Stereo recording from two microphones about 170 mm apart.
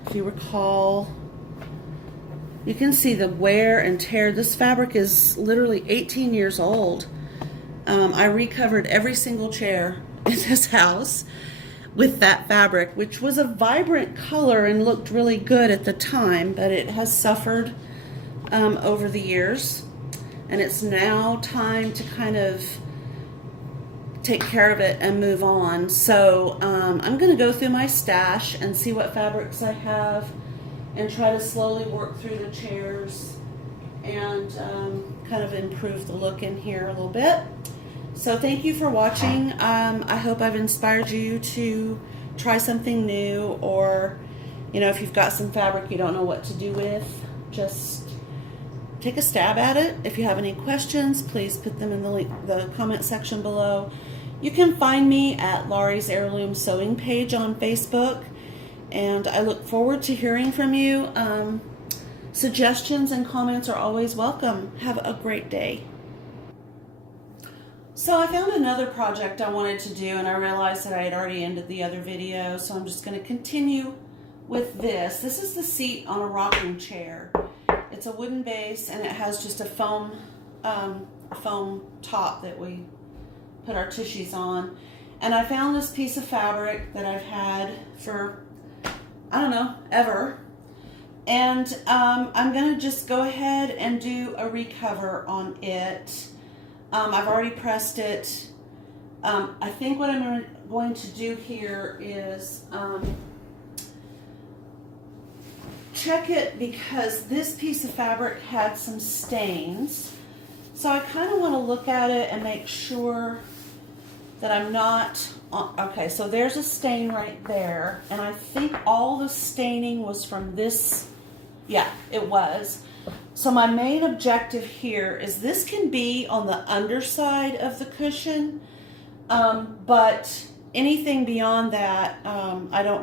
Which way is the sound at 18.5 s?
70° right (ahead or behind).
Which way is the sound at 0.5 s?
50° right (ahead or behind).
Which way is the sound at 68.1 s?
40° right (ahead or behind).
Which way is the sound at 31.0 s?
50° right (ahead or behind).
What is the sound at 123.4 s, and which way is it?
A woman's voice, 25° right (ahead or behind).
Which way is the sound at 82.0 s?
40° right (ahead or behind).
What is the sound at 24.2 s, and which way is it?
Speech, 65° right (ahead or behind).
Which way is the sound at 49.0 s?
45° right (ahead or behind).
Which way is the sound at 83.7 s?
35° right (ahead or behind).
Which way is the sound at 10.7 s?
85° right.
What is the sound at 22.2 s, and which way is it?
Speech, 65° right (ahead or behind).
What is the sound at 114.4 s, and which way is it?
A woman's voice, 35° right (ahead or behind).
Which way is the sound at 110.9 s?
35° right (ahead or behind).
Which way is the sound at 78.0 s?
40° right (ahead or behind).